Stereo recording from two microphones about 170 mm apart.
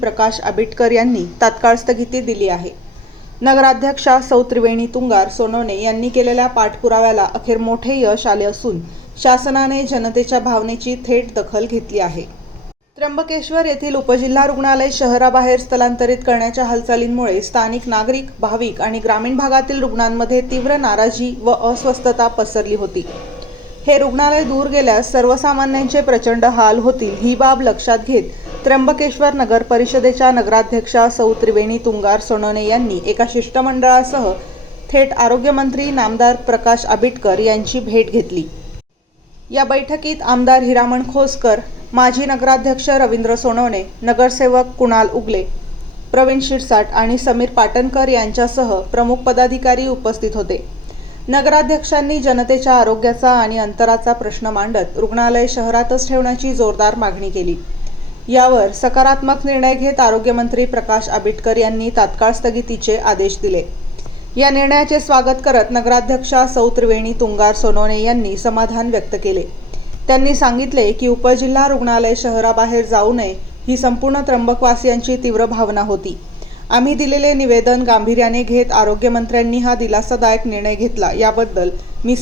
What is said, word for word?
प्रकाश आबिटकर यांनी तात्काळ स्थगिती दिली आहे। नगराध्यक्षा सौ त्रिवेणी तुंगार सोनवणे यांनी केलेल्या पाठपुराव्याला अखेर मोठे यश आले असून शासनाने जनतेच्या भावनेची थेट दखल घेतली आहे। त्र्यंबकेश्वर येथील उपजिल्हा रुग्णालय शहराबाहेर स्थलांतरित करण्याच्या हालचालींमुळे स्थानिक नागरिक, भाविक आणि ग्रामीण भागातील रुग्णांमध्ये तीव्र नाराजी व अस्वस्थता पसरली होती। हे रुग्णालय दूर गेल्यास सर्वसामान्यांचे प्रचंड हाल होतील ही बाब लक्षात घेत त्र्यंबकेश्वर नगर परिषदेच्या नगराध्यक्षा सौ त्रिवेणी तुंगार सोनवणे यांनी एका शिष्टमंडळासह थेट आरोग्यमंत्री नामदार प्रकाश आबिटकर यांची भेट घेतली। या बैठकीत आमदार हिरामण खोसकर, माजी नगराध्यक्ष रवींद्र सोनवणे, नगरसेवक कुणाल उगले, प्रवीण शिरसाट आणि समीर पाटणकर यांच्यासह प्रमुख पदाधिकारी उपस्थित होते। नगराध्यक्षांनी जनतेच्या आरोग्याचा आणि अंतराचा प्रश्न मांडत रुग्णालय शहरातच ठेवण्याची जोरदार मागणी केली। यावर सकारात्मक निर्णय घेत आरोग्यमंत्री प्रकाश आबिटकर यांनी तात्काळ स्थगितीचे आदेश दिले। या निर्णयाचे स्वागत करत नगराध्यक्षा सौ त्रिवेणी तुंगार सोनवणे यांनी समाधान व्यक्त केले। त्यांनी सांगितले की उपजिल्हा रुग्णालय शहराबाहेर जाऊ नये ही संपूर्ण त्र्यंबकवासियांची तीव्र भावना होती। आम्ही दिलेले निवेदन गांभीर्याने घेत आरोग्यमंत्र्यांनी हा दिलासादायक निर्णय घेतला, याबद्दल मी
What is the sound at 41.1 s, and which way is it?
A woman's voice, 30° right (ahead or behind).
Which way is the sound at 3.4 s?
25° right (ahead or behind).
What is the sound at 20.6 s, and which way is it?
A woman's voice, 30° right (ahead or behind).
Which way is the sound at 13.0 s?
25° right (ahead or behind).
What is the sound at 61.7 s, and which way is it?
A woman's voice, 30° right (ahead or behind).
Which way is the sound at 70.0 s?
25° right (ahead or behind).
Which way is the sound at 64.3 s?
25° right (ahead or behind).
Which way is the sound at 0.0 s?
30° right (ahead or behind).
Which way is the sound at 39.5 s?
25° right (ahead or behind).